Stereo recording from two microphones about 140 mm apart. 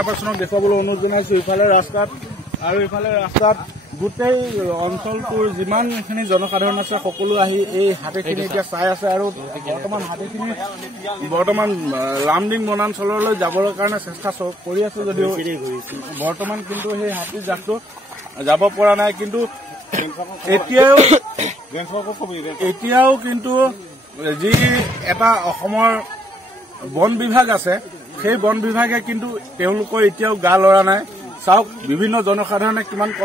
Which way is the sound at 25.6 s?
10° right (ahead or behind).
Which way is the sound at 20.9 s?
55° right (ahead or behind).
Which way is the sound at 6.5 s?
55° right (ahead or behind).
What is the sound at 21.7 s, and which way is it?
Speech, 45° left (ahead or behind).